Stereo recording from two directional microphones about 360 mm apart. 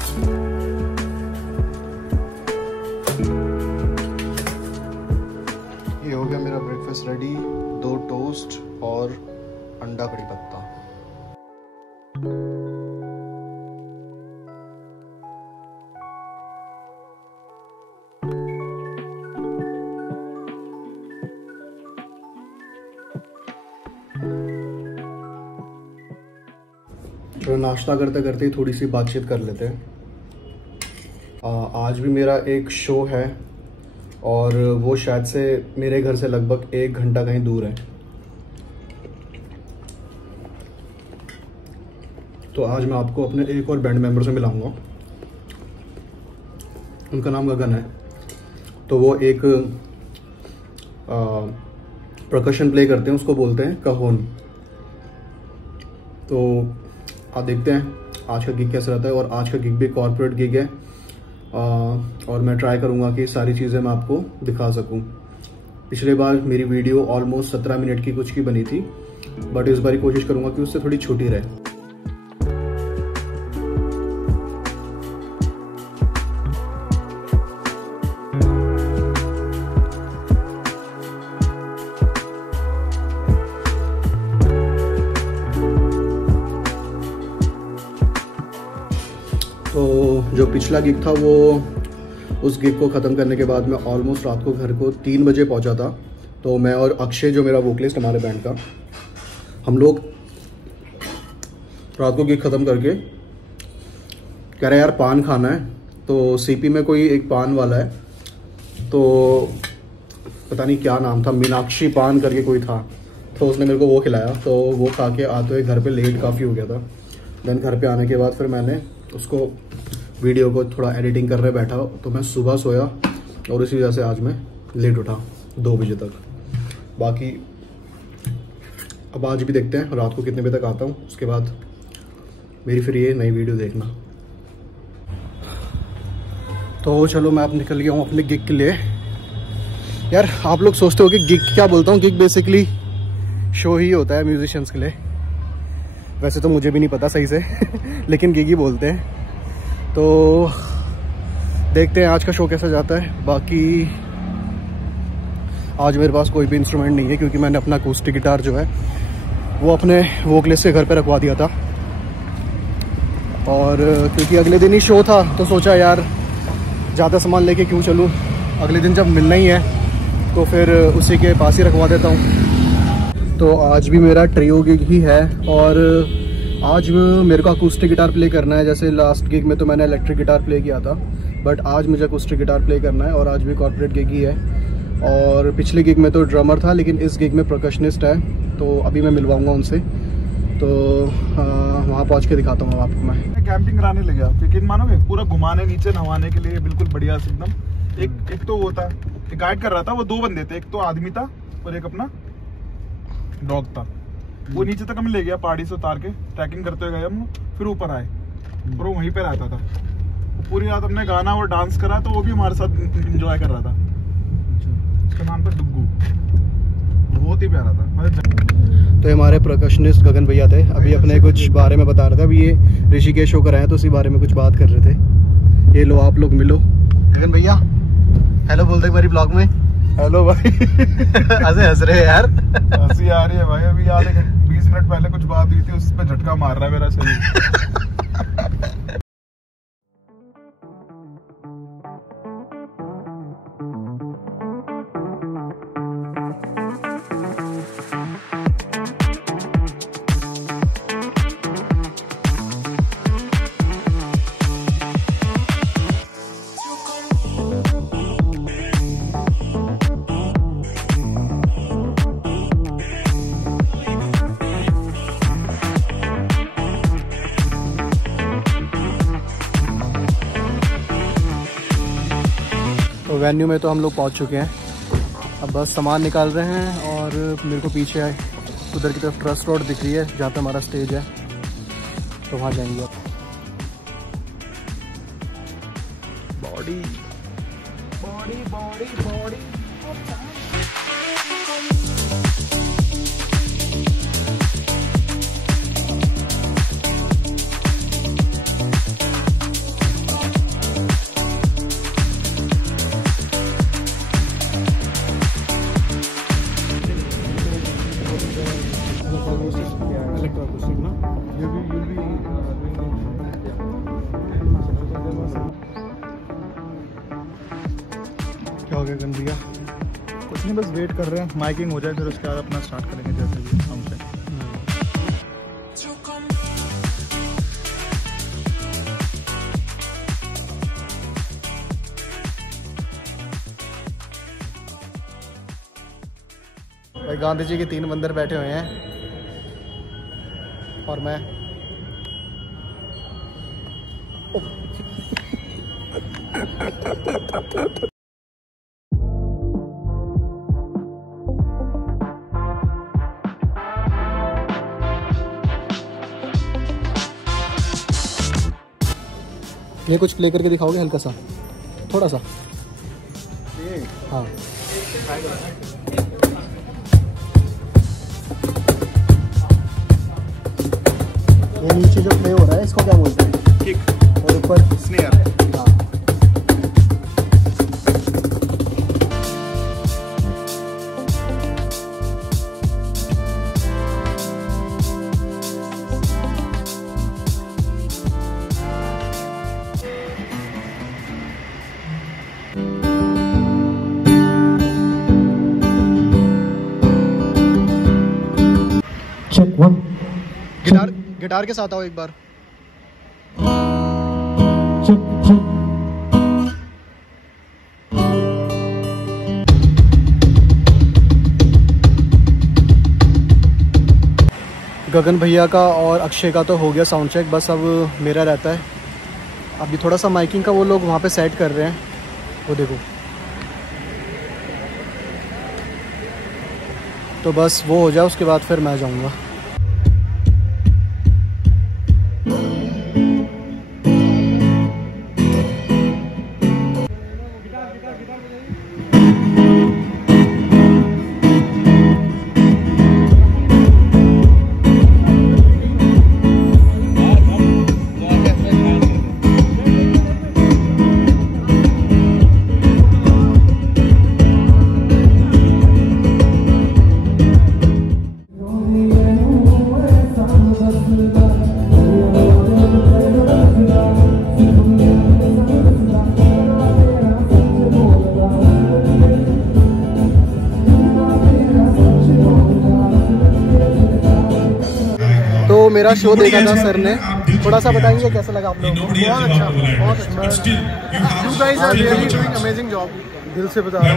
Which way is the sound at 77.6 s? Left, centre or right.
Centre.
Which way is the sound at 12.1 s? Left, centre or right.
Centre.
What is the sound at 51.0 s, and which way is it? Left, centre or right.
Speech, centre.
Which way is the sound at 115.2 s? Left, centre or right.
Centre.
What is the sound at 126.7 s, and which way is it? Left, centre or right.
Music, centre.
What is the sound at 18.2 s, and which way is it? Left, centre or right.
Music, centre.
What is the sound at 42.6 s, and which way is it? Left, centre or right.
Speech, centre.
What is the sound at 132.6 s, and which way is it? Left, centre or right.
Speech, centre.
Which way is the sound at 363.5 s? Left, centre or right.
Centre.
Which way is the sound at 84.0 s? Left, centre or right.
Centre.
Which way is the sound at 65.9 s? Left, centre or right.
Centre.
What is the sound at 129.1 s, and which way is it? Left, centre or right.
Speech, centre.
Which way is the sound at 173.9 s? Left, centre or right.
Centre.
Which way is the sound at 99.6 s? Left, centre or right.
Centre.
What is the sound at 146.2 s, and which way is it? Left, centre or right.
Speech, centre.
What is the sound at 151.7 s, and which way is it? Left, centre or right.
Speech, centre.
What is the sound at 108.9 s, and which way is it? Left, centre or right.
Speech, centre.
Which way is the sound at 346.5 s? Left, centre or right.
Centre.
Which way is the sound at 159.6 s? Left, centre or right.
Centre.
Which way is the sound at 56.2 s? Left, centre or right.
Centre.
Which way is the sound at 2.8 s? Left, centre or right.
Centre.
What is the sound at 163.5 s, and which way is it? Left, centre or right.
Speech, centre.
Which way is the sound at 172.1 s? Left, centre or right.
Right.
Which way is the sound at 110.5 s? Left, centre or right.
Centre.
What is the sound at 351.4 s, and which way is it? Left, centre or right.
Music, centre.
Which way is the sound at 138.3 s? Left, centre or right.
Centre.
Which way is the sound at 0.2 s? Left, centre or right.
Centre.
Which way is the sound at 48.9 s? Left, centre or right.
Centre.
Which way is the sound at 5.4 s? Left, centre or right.
Centre.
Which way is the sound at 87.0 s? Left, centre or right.
Centre.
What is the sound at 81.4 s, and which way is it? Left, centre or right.
Music, centre.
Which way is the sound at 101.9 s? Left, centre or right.
Centre.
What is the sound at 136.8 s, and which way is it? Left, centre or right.
Speech, centre.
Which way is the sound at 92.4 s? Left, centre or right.
Centre.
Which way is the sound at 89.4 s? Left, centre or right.
Centre.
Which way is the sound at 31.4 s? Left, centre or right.
Centre.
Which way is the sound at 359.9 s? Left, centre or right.
Centre.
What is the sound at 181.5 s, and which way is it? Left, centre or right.
Speech, right.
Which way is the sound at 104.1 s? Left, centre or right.
Centre.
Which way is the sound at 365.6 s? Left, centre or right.
Centre.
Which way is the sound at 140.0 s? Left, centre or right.
Centre.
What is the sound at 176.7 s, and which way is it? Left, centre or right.
Speech, right.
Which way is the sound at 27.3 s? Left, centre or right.
Centre.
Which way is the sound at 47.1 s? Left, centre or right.
Centre.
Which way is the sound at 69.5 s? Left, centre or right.
Centre.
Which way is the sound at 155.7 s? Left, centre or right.
Centre.